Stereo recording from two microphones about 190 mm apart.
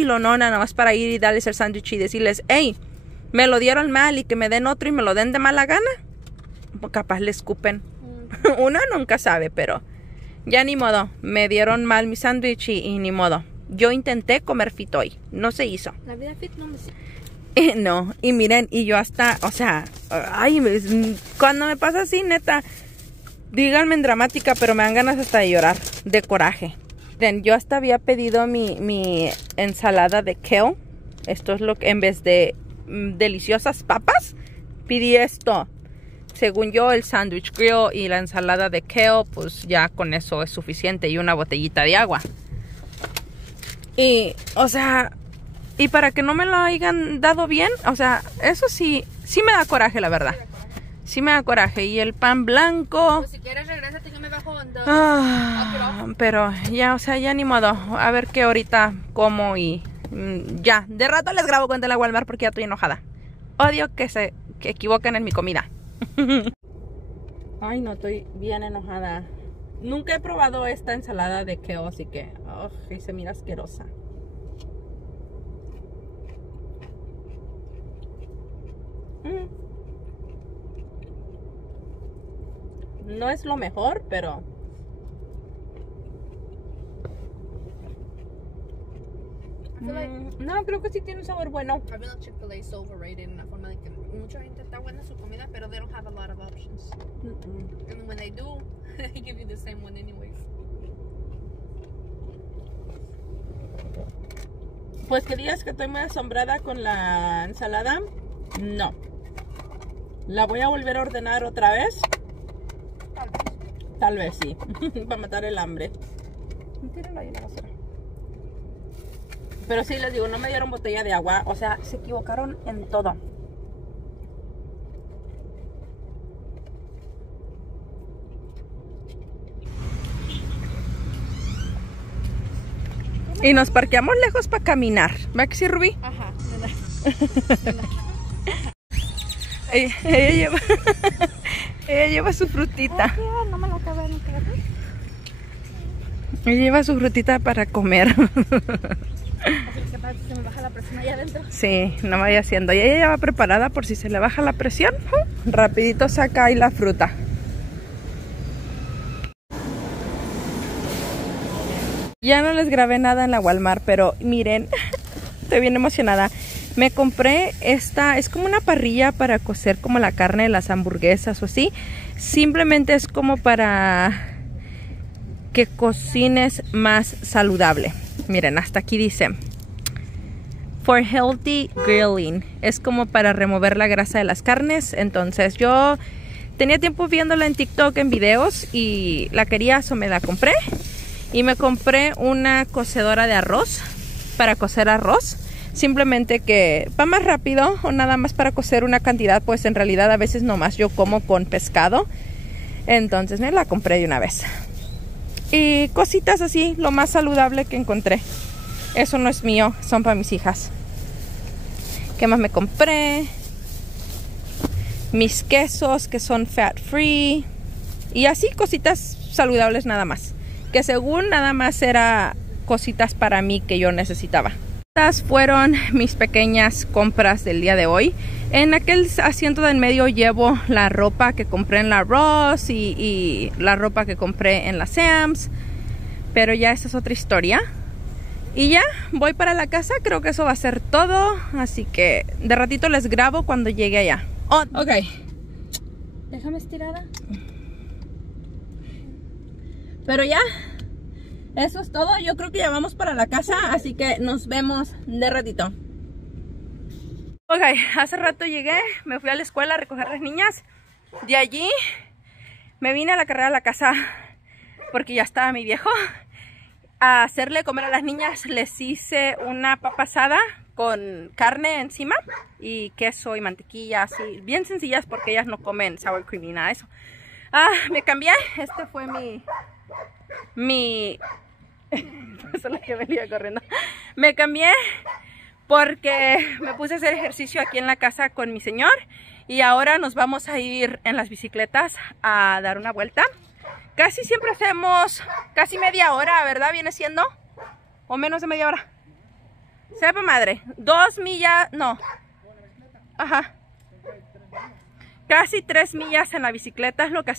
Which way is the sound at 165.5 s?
5° left (ahead or behind).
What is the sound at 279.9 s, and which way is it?
Dog, 40° right (ahead or behind).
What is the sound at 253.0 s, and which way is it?
Speech, centre (ahead or behind).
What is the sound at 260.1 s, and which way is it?
A woman's voice, 10° left (ahead or behind).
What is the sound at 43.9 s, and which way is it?
Speech, 30° left (ahead or behind).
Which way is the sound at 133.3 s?
10° left (ahead or behind).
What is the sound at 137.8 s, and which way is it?
Music, 10° left (ahead or behind).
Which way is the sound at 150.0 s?
60° right (ahead or behind).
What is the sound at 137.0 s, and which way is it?
Music, 40° left (ahead or behind).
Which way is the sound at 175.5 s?
10° left (ahead or behind).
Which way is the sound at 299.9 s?
15° left (ahead or behind).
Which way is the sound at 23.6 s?
5° left (ahead or behind).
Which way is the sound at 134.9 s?
15° left (ahead or behind).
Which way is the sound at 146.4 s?
10° left (ahead or behind).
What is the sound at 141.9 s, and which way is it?
Speech, centre (ahead or behind).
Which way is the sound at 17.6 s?
10° left (ahead or behind).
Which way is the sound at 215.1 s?
Centre (ahead or behind).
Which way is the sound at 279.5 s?
15° right (ahead or behind).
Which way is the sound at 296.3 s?
20° right (ahead or behind).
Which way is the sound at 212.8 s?
Centre (ahead or behind).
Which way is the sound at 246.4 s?
30° right (ahead or behind).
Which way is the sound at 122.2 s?
10° left (ahead or behind).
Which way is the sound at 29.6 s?
5° left (ahead or behind).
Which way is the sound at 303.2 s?
15° right (ahead or behind).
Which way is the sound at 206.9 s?
Centre (ahead or behind).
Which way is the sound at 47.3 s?
10° left (ahead or behind).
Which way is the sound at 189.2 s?
5° left (ahead or behind).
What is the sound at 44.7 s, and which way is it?
Speech, 15° left (ahead or behind).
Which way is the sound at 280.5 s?
10° left (ahead or behind).